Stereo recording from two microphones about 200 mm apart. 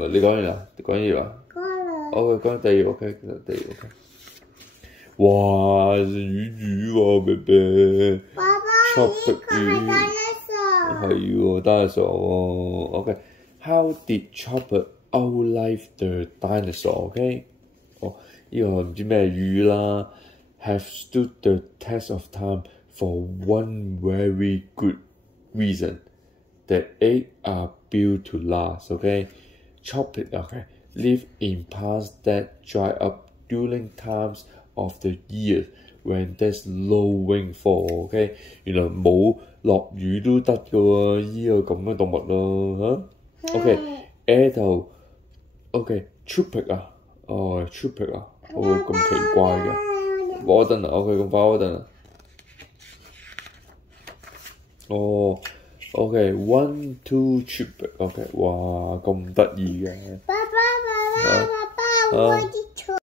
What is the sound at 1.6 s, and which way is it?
A child's voice, 10° left (ahead or behind).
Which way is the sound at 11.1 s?
40° left (ahead or behind).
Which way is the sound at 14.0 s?
5° right (ahead or behind).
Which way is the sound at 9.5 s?
5° left (ahead or behind).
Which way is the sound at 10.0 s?
60° left (ahead or behind).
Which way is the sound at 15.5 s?
Centre (ahead or behind).